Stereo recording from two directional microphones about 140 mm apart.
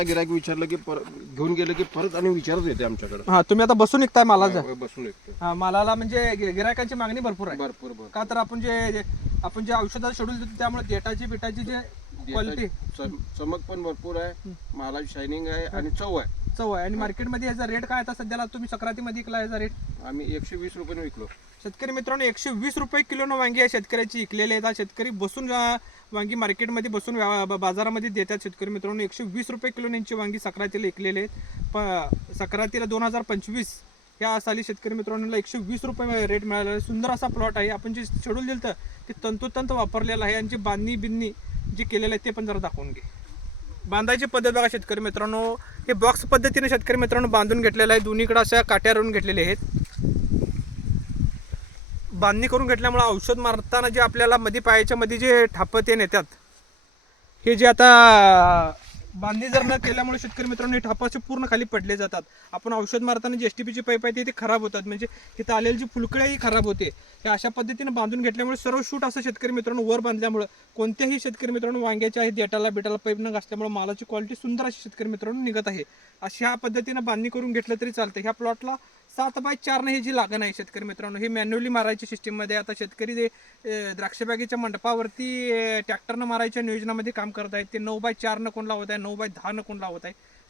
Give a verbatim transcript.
गिरायक विचारलं की घेऊन गेलं की परत आणि विचारत येते आमच्याकडे. हा तुम्ही आता बसून निघताय मालाचं? बसून निघतो. हा मालाला म्हणजे गिरायकांची मागणी भरपूर आहे. भरपूर का तर आपण जे आपण जे औषधाचं शेड्यूल देतो त्यामुळे देठाची बिटाची जे क्वालिटी चमक पण भरपूर आहे, मालाची शायनिंग आहे आणि चव आहे. चव आहे. आणि मार्केटमध्ये याचा रेट काय आता सध्याला तुम्ही सक्रातीमध्ये विकला याचा रेट? आम्ही एकशे वीस रुपये विकलो. शेतकरी मित्रांनो एकशे वीस रुपये किलोनं वांगी आहे शेतकऱ्याची विकलेली आहेत. शेतकरी बसून वांगी मार्केटमध्ये बसून बाजारामध्ये देतात. शेतकरी मित्रांनो एकशे वीस रुपये किलो यांची वांगी सक्रातीला विकलेले आहेत. प सक्रातीला दोन हजार पंचवीस या साली शेतकरी मित्रांनो एकशे वीस रुपये रेट मिळालेला आहे. सुंदर असा प्लॉट आहे. आपण जे शेड्यूल दिलं तर ते तंतोतंत वापरलेलं आहे. आणि बांधणी बिंदणी जे केलेलं आहे ते पण जरा दाखवून घे. बांधायची पद्धत बघा शेतकरी मित्रांनो, हे बॉक्स पद्धतीने शेतकरी मित्रांनो बांधून घेतलेलं आहे. दोन्हीकडे अशा काट्या रोवून घेतलेले आहेत. बांधणी करून घेतल्यामुळे औषध मारताना जे आपल्याला मध्ये पायाच्या मध्ये जे ठापते येतात हे जे आता बांधणी जर न केल्यामुळे शेतकरी मित्रांनो हे ठापाचे पूर्ण खाली पडले जातात. आपण औषध मारताना जी एस टी पीची पाईप आहे ती खराब होतात, म्हणजे तिथं आलेली जी फुलकळी खराब होते. हे अशा पद्धतीने बांधून घेतल्यामुळे सर्व शूट असं शेतकरी मित्रांनो वर बांधल्यामुळे कोणत्याही शेतकरी मित्रांनो वांग्याच्या आहे देटाला बिटाला पाईप न घासल्यामुळे मालाची क्वालिटी सुंदर अशी शेतकरी मित्रांनो निघत आहे. अशा पद्धतीने बांधणी करून घेतलं तरी चालतं. ह्या प्लॉटला सात बाय चार ने हे जी लागण आहे शेतकरी मित्रांनो हे मॅन्युअली मारायची सिस्टीममध्ये आता शेतकरी जे द्राक्षबागेच्या मंडपावरती ट्रॅक्टरनं मारायच्या नियोजनामध्ये काम करत आहेत. ते नऊ बाय चार न कोण लावत आहे, नऊ बाय दहा न कोण लावत आहे.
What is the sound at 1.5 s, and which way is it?
Speech, 25° left (ahead or behind).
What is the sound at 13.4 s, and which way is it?
Speech, 35° left (ahead or behind).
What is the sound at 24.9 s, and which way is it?
Speech, 35° left (ahead or behind).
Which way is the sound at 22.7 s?
30° left (ahead or behind).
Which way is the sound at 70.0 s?
35° left (ahead or behind).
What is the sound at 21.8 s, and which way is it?
Speech, 30° left (ahead or behind).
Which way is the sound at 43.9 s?
10° right (ahead or behind).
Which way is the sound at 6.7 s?
25° left (ahead or behind).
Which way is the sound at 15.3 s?
20° left (ahead or behind).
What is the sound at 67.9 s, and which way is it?
Speech, 30° left (ahead or behind).